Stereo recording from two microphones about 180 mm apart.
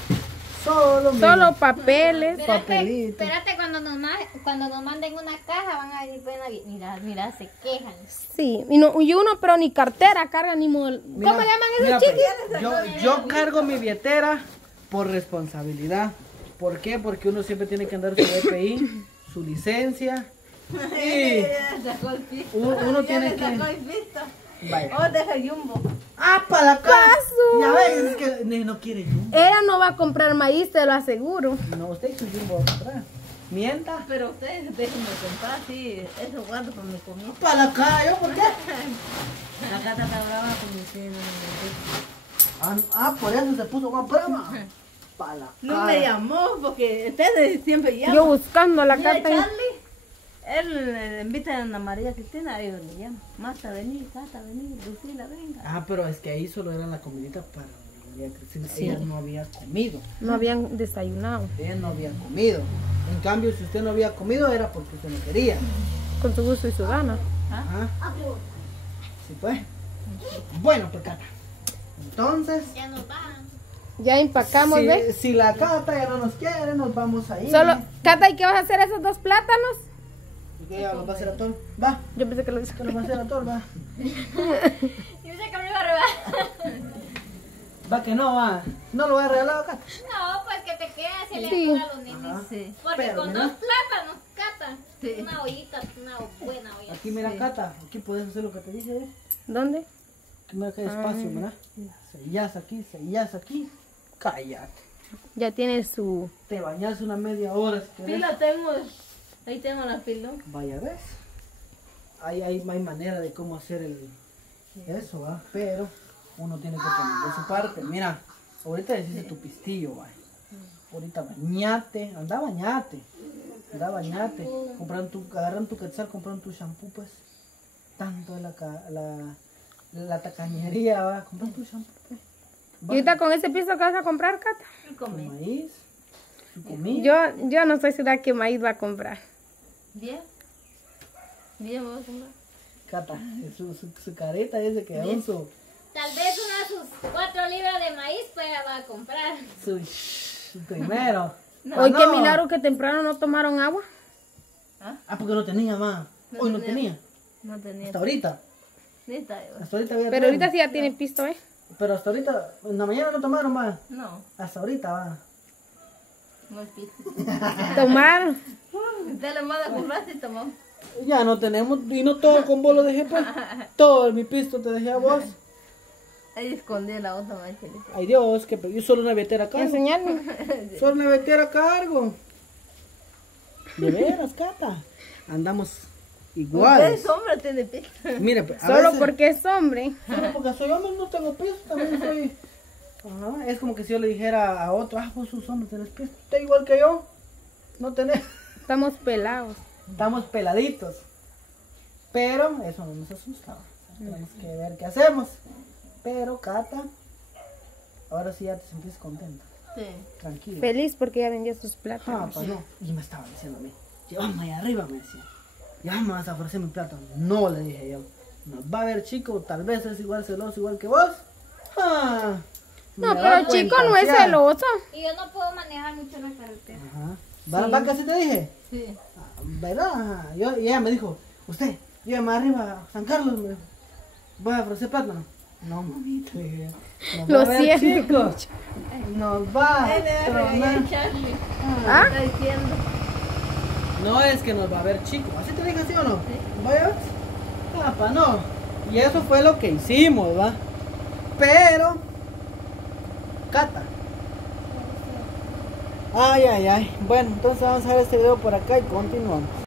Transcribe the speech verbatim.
Solo, Solo papeles. Espérate, papelitos. Espérate, cuando nos, cuando nos manden una caja van a decir, mira, mira, se quejan. Sí, y, no, y uno pero ni cartera carga ni modelo. ¿Cómo le llaman esos chiquis? Yo, yo cargo mi billetera por responsabilidad. ¿Por qué? Porque uno siempre tiene que andar su D P I, su licencia. Y uno, uno tiene que... Vaya. Oh, deja Jumbo. Ah, para la caso. Ya ves, es que no quiere Jumbo. Ella no va a comprar maíz, te lo aseguro. No, usted y su Jumbo va a comprar. Mienta. Pero ustedes déjenme comprar, sí. Eso guardo para mi comida. Para la calle, ¿por qué? La gata está brava con mi cena. Ah, ah, por eso se puso más brava. Para la no cara. Me llamó porque ustedes siempre llaman. Yo buscando la carta. Charlie. Él le invita a Ana María Cristina, a ellos le llaman. Marta, vení, Cata, vení, Lucila, venga. Ah, pero es que ahí solo era la comidita para Ana María Cristina. Sí. Ella no había comido. No habían desayunado. Ella no había comido. En cambio, si usted no había comido, era porque usted no quería. Con su gusto y su gana. ¿Ah? ¿Ah? Sí, pues. Bueno, pues Cata. Entonces. Ya nos van. Ya empacamos, si, ¿ves? Si la Cata ya no nos quiere, nos vamos a ir. Solo, Cata, ¿y qué vas a hacer esos dos plátanos? Ya lo va a hacer a todo. Va. Yo pensé que lo, que lo va a hacer a todo, va. Yo pensé que me iba a regalar. Va que no, va. ¿No lo voy a regalar, Cata? No, pues que te quedes y le sí. a los niños. Sí. Porque pero, con mira. dos plátanos, Cata, sí. una ollita, una buena olla. Aquí mira, sí. Cata, aquí puedes hacer lo que te dije, ¿eh? ¿Dónde? Aquí mira que hay espacio, ah. ¿verdad? Sellas aquí, sellas aquí. Cállate. Ya tiene su... Te bañas una media hora. Si sí, la tengo... Ahí tengo la pilón. Vaya, ¿ves? Ahí, ahí hay manera de cómo hacer el eso, ¿va? Pero uno tiene que poner de su parte. Mira, ahorita hiciste tu pistillo, ¿va? Ahorita bañate, anda bañate. Anda bañate. Compraron tu, agarran tu quetzal, compraron tu shampoo, pues. Tanto de la, la, la tacañería, ¿va? Compraron tu shampoo, pues. ¿Y ahorita con ese piso que vas a comprar, Cata? Con maíz. Yo, yo no estoy segura que maíz va a comprar. ¿Bien? ¿Bien vamos a comprar? Cata, su, su, su careta ese que aún su... Tal vez una de sus cuatro libras de maíz pues ella va a comprar. Su, su primero. No. Hoy ah, qué no. milagro que temprano no tomaron agua. ¿Ah? Ah, porque no tenía más. No Hoy tenía. no tenía. No tenía. Hasta ahorita. Hasta ahorita había Pero ahorita sí ya no. tiene pisto, ¿eh? Pero hasta ahorita, en la mañana no tomaron más. No. Hasta ahorita va. No es pisto. Tomaron. Usted le manda a comprar y tomó. Ya no tenemos, y no todo con vos lo dejé, pues. Todo mi pisto te dejé a vos. Ahí escondí la otra más. Ay Dios, que yo solo una billetera cargo. Enseñarme. Solo una billetera cargo. De veras, Cata. Andamos iguales. Usted es hombre, tiene pisto. Mire, pues, solo veces, porque es hombre. Solo porque soy hombre no tengo pisto, también soy... Ajá. Es como que si yo le dijera a otro, ah, vos sos hombre, tenés pisto. Usted igual que yo. No tenés. Estamos pelados. Estamos peladitos. Pero eso no nos asusta. Tenemos que ver qué hacemos. Pero Cata, ahora sí ya te sentís contenta. Sí. Tranquila. Feliz porque ya vendió sus plátanos. Ah, pues no. Y me estaba diciendo a mí, llévame allá arriba, me decía. Ya me vas a ofrecer mi plátano. No, le dije yo. Nos va a ver chico, tal vez es igual celoso igual que vos. Ah, no, pero chico no es celoso. Y yo no puedo manejar mucho la carretera. Ajá. ¿Va, sí. ¿Va que así te dije? Sí. ¿Verdad? Yo, y ella me dijo, usted, llévame arriba a San Carlos, me dijo. ¿Voy a ofrecer plátano? No, mamita. No lo siento. Chico. Nos va a tronar. ¿Ah? Está diciendo. No es que nos va a ver chico. ¿Así te dije así o no? Sí. ¿Vaya? Papá, no. Y eso fue lo que hicimos, ¿va? Pero... Cata. Ay, ay, ay. Bueno, entonces vamos a ver este video por acá y continuamos.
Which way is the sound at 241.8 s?
15° left (ahead or behind).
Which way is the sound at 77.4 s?
Centre (ahead or behind).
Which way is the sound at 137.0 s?
5° left (ahead or behind).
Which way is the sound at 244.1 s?
60° left (ahead or behind).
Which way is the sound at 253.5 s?
25° left (ahead or behind).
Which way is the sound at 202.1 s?
20° left (ahead or behind).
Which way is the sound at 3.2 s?
75° left (ahead or behind).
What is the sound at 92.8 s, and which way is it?
A woman's voice, 75° left (ahead or behind).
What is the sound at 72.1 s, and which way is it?
A woman's voice, 65° left (ahead or behind).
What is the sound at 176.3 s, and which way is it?
Speech, 10° left (ahead or behind).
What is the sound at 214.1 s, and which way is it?
Speech, 30° left (ahead or behind).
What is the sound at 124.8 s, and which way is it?
Speech, 20° left (ahead or behind).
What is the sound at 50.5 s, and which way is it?
A woman's voice, centre (ahead or behind).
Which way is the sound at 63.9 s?
20° left (ahead or behind).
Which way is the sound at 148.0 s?
85° left.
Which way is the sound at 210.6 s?
10° left (ahead or behind).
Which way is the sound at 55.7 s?
60° left (ahead or behind).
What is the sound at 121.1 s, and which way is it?
Speech, 20° left (ahead or behind).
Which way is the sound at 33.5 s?
5° left (ahead or behind).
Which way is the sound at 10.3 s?
25° left (ahead or behind).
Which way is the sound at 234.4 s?
10° left (ahead or behind).